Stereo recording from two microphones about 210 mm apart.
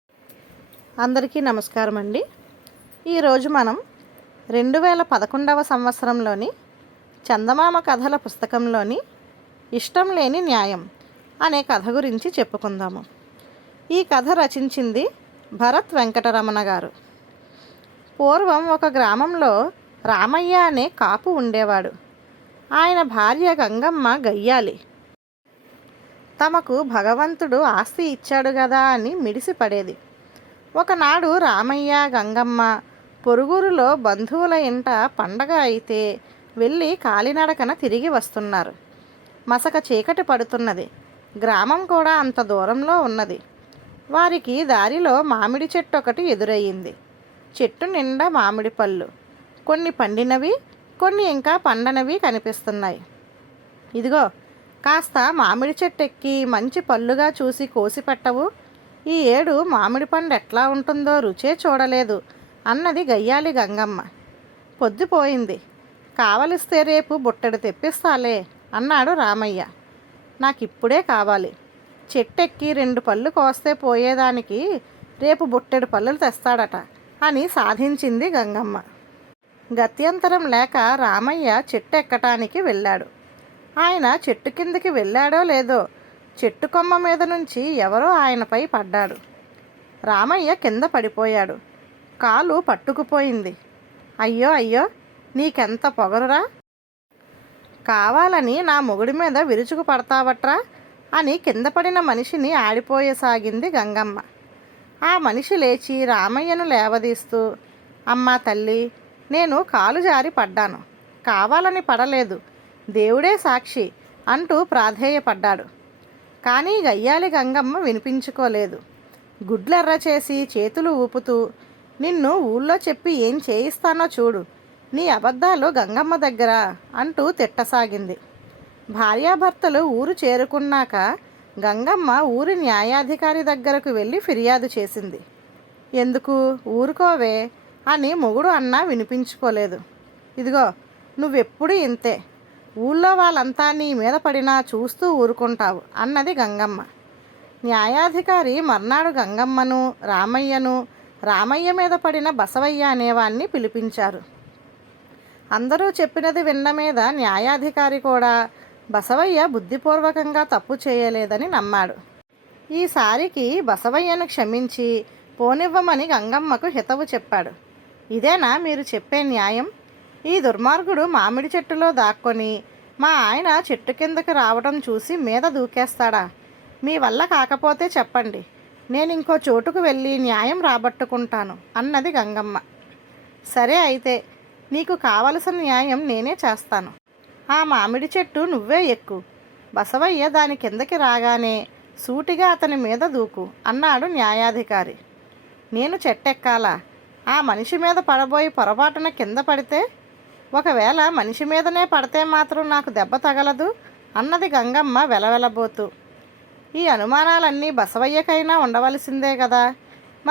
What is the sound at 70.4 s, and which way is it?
A woman's voice, 25° right (ahead or behind).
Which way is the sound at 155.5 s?
25° right (ahead or behind).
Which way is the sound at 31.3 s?
25° right (ahead or behind).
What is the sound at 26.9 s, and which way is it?
Speech, centre (ahead or behind).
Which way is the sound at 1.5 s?
20° right (ahead or behind).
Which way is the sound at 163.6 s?
20° right (ahead or behind).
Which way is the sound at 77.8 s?
15° right (ahead or behind).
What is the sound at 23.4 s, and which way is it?
A woman's voice, 25° right (ahead or behind).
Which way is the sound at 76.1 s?
5° right (ahead or behind).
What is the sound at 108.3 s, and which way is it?
A woman's voice, 20° right (ahead or behind).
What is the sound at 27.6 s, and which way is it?
A woman's voice, 20° right (ahead or behind).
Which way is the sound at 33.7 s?
20° right (ahead or behind).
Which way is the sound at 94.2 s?
20° right (ahead or behind).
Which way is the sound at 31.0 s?
5° right (ahead or behind).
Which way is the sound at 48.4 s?
10° right (ahead or behind).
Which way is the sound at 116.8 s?
20° right (ahead or behind).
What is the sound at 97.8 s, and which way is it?
A woman's voice, 20° right (ahead or behind).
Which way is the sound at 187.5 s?
15° right (ahead or behind).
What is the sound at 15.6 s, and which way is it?
Speech, 25° right (ahead or behind).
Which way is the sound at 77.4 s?
25° right (ahead or behind).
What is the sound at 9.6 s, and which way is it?
A woman's voice, 25° right (ahead or behind).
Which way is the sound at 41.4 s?
25° right (ahead or behind).